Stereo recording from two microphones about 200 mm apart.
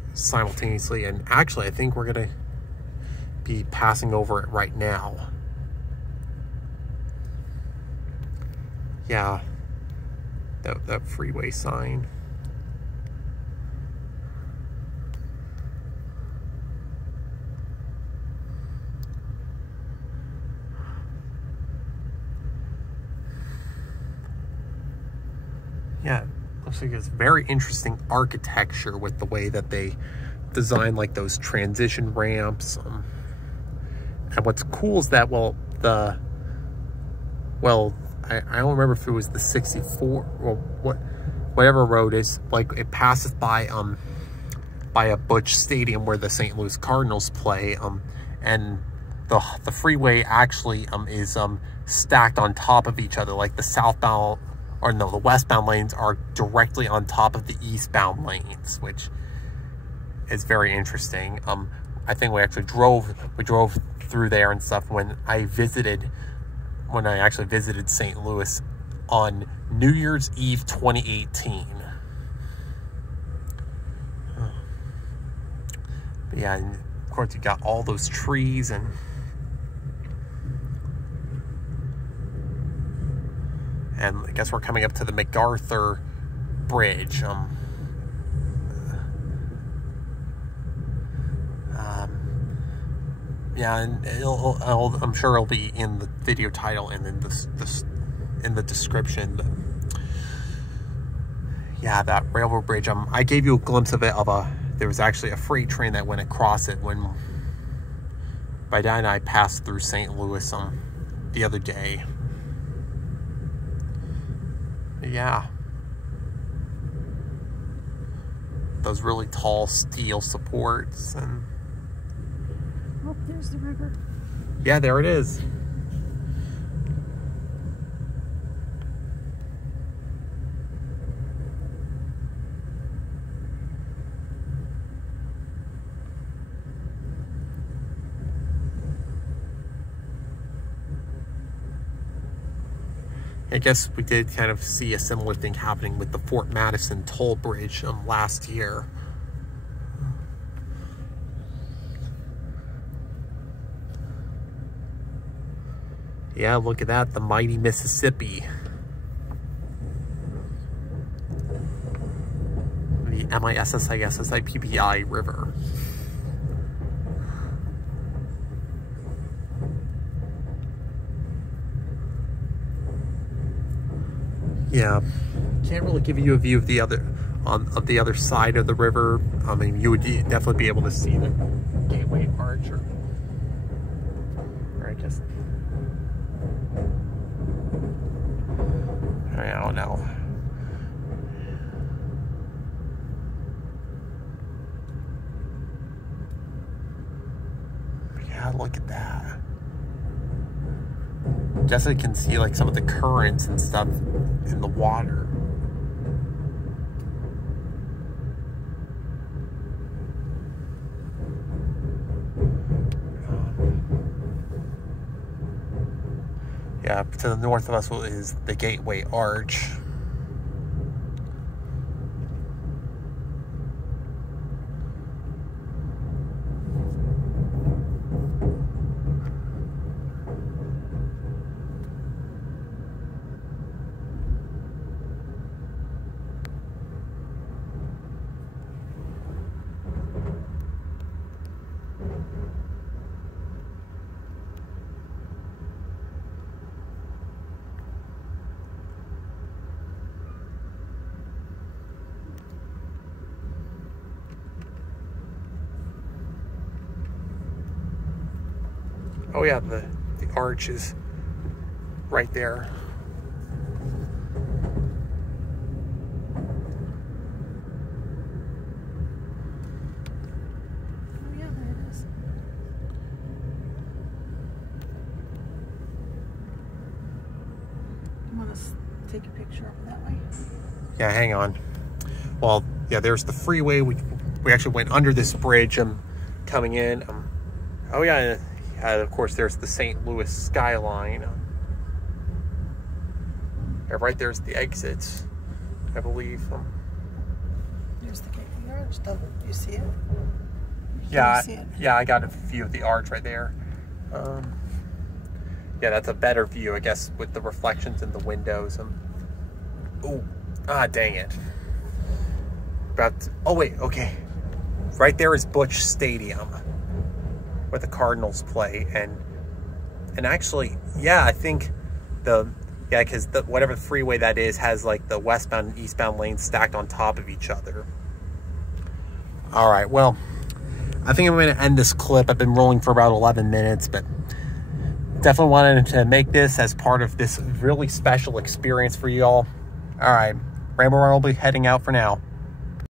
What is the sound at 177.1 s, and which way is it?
Speech, 20° left (ahead or behind).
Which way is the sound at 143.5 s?
25° left (ahead or behind).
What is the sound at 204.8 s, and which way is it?
Speech, centre (ahead or behind).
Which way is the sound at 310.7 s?
15° left (ahead or behind).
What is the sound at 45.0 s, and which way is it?
Speech, 5° left (ahead or behind).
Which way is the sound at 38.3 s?
15° left (ahead or behind).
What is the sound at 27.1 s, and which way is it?
Speech, 15° left (ahead or behind).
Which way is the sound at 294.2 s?
15° left (ahead or behind).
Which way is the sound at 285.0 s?
15° left (ahead or behind).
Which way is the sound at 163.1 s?
20° left (ahead or behind).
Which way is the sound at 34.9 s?
10° left (ahead or behind).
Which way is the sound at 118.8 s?
25° left (ahead or behind).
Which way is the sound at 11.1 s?
10° left (ahead or behind).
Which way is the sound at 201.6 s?
20° left (ahead or behind).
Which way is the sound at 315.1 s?
15° left (ahead or behind).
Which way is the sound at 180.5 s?
5° left (ahead or behind).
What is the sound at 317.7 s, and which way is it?
Speech, 15° left (ahead or behind).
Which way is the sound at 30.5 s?
Centre (ahead or behind).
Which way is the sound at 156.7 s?
20° left (ahead or behind).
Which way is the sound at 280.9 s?
15° left (ahead or behind).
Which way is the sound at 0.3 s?
15° left (ahead or behind).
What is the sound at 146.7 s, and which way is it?
Speech, 25° left (ahead or behind).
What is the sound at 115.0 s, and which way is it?
Speech, 20° left (ahead or behind).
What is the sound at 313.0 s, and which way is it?
Speech, 15° left (ahead or behind).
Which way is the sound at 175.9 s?
10° right (ahead or behind).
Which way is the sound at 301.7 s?
10° left (ahead or behind).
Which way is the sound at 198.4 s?
15° left (ahead or behind).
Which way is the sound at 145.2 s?
15° left (ahead or behind).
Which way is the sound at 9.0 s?
15° left (ahead or behind).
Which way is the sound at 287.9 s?
15° left (ahead or behind).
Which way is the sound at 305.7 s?
15° left (ahead or behind).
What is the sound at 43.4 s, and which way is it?
Speech, centre (ahead or behind).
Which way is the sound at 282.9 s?
15° left (ahead or behind).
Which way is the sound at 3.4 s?
20° left (ahead or behind).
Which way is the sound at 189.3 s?
10° left (ahead or behind).